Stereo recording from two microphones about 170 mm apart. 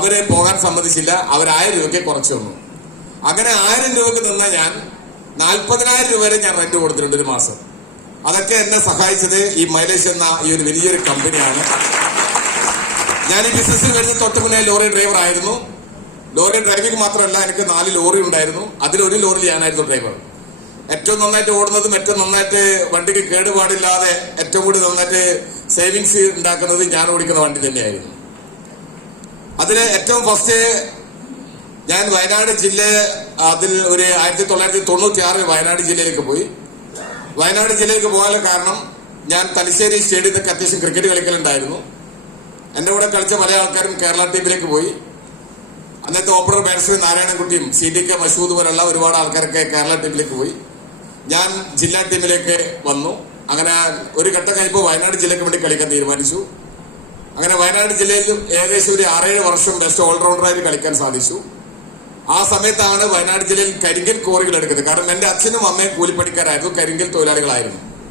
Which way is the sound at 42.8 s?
35° right (ahead or behind).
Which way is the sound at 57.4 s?
35° right (ahead or behind).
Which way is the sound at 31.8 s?
40° right (ahead or behind).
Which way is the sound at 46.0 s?
40° right (ahead or behind).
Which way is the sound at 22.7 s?
35° right (ahead or behind).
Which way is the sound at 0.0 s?
40° right (ahead or behind).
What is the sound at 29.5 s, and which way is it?
A man's voice, 40° right (ahead or behind).